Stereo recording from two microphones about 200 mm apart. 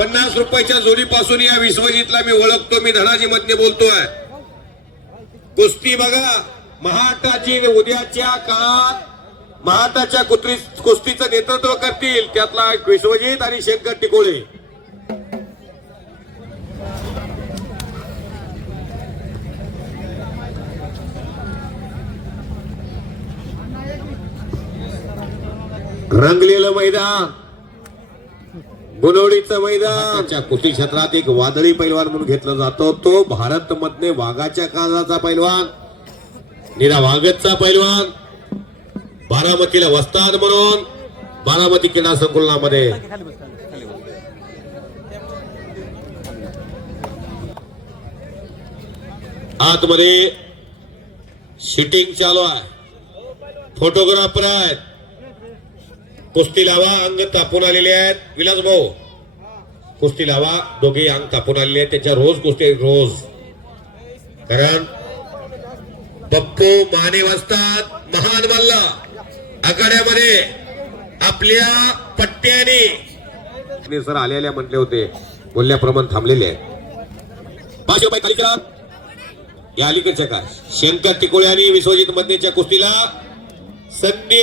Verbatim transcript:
पन्नास रुपयाच्या जोडीपासून या विश्वजितला मी ओळखतो. मी धनाजी मधने बोलतोय. कुस्ती बघा महाराष्ट्राची उद्याच्या काळात महाराष्ट्राच्या कुस्तीचं नेतृत्व करतील त्यातला विश्वजित आणि शंकर टिकोळे. रंगलेलं मैदान, गुणवडीचं मैदान. कुस्ती क्षेत्रात एक वादळी पैलवान म्हणून घेतला जातो तो भारत मधने वाघाच्या काळाचा पैलवान, निरा वागतचा पैलवान, बारामतीला वस्ताद म्हणून बारामती क्रीडा संकुलनामध्ये. आतमध्ये शूटिंग चालू आहे, फोटोग्राफर आहेत. कुस्ती लावा, अंग तापून आलेले आहेत. विलास भाऊ कुस्ती लावा, दोघे अंग तापून आलेले आहेत. त्याच्या रोज कुस्ती रोज, कारण पप्पू माने वस्ताद महान मल्ल आखाड्यामध्ये आपल्या पट्ट्याने सर आलेल्या म्हटले होते, बोलल्याप्रमाणे थांबलेले आहेत. पाचशे रुपये खाली करा. या अलीकडच्या काय शंकर टिकोळे आणि विश्वजित मधनेच्या कुस्तीला संधी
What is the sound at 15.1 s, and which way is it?
Music, 50° right (ahead or behind).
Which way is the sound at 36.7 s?
25° right (ahead or behind).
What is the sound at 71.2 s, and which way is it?
A man's voice, 50° right (ahead or behind).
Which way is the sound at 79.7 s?
30° right (ahead or behind).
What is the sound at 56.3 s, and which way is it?
Speech, 40° right (ahead or behind).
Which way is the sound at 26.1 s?
15° right (ahead or behind).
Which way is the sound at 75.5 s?
15° right (ahead or behind).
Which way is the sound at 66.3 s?
50° right (ahead or behind).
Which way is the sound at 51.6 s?
30° right (ahead or behind).